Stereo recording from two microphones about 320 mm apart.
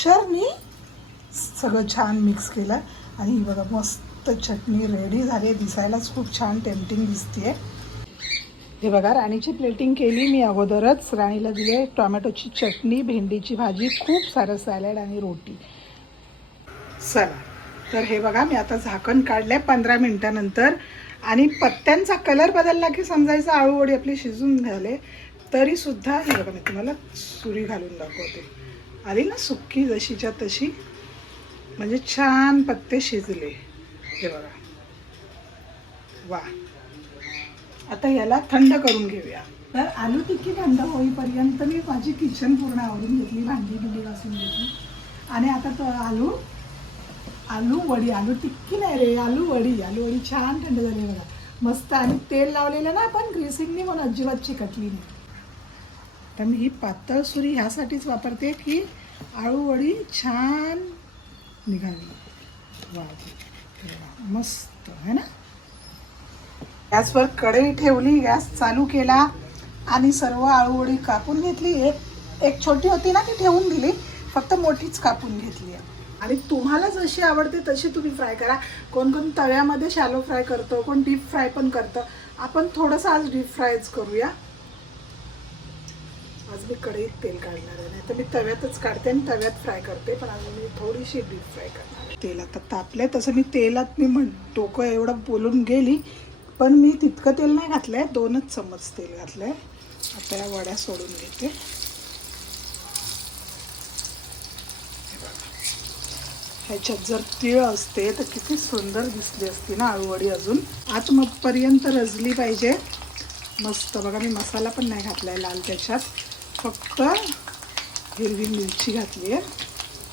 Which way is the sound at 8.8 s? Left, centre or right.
Left.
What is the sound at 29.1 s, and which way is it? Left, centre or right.
A woman's voice, centre.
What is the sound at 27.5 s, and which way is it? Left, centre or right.
A woman's voice, centre.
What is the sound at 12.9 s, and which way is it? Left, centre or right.
A woman's voice, centre.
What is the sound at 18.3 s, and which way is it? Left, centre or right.
A woman's voice, centre.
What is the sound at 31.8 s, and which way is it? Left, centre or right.
A woman's voice, centre.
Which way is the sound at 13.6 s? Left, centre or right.
Left.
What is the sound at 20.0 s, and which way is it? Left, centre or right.
A woman's voice, centre.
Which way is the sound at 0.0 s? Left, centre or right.
Centre.